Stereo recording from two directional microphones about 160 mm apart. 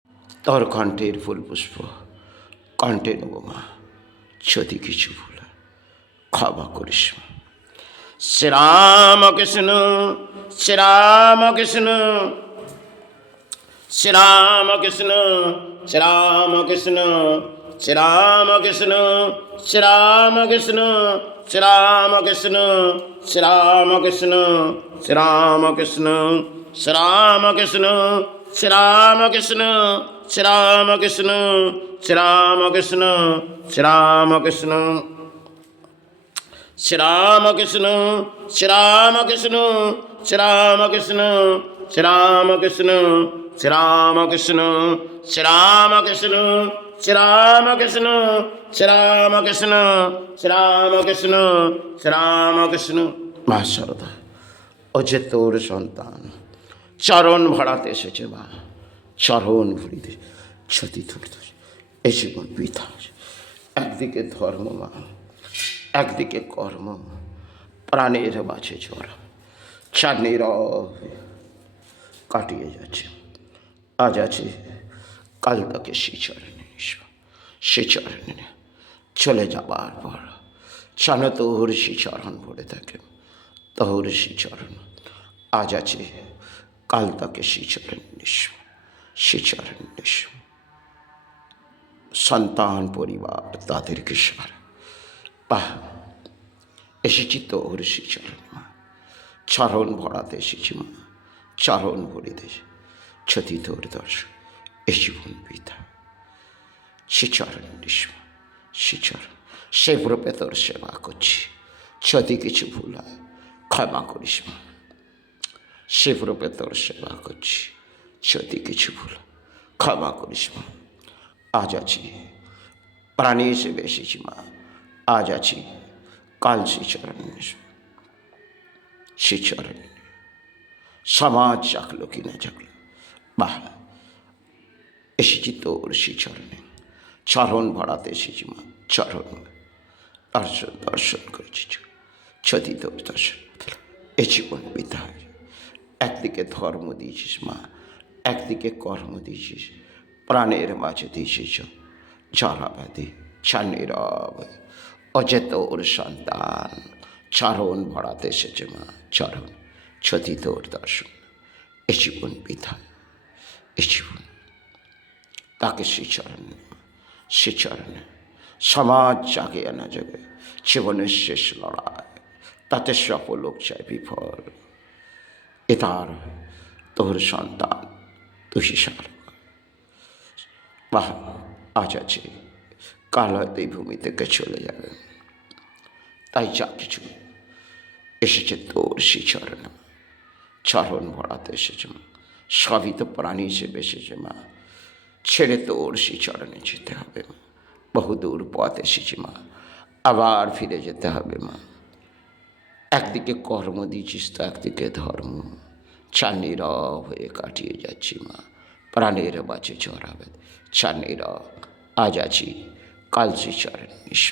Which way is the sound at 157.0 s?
15° right (ahead or behind).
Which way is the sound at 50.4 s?
25° left (ahead or behind).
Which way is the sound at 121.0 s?
20° right (ahead or behind).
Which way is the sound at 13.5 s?
25° right (ahead or behind).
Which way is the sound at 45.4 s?
10° right (ahead or behind).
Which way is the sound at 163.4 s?
15° right (ahead or behind).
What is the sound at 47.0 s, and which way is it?
Mantra, 10° left (ahead or behind).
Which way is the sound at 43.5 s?
20° left (ahead or behind).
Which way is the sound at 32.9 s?
15° left (ahead or behind).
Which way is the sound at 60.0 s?
20° right (ahead or behind).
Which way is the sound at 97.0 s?
15° right (ahead or behind).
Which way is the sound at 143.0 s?
15° right (ahead or behind).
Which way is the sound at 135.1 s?
15° right (ahead or behind).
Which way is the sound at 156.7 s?
Centre (ahead or behind).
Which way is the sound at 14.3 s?
10° left (ahead or behind).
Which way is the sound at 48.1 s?
20° left (ahead or behind).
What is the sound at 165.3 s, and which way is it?
Speech, 15° right (ahead or behind).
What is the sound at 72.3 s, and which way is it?
A man's voice, 15° right (ahead or behind).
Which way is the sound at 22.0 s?
25° left (ahead or behind).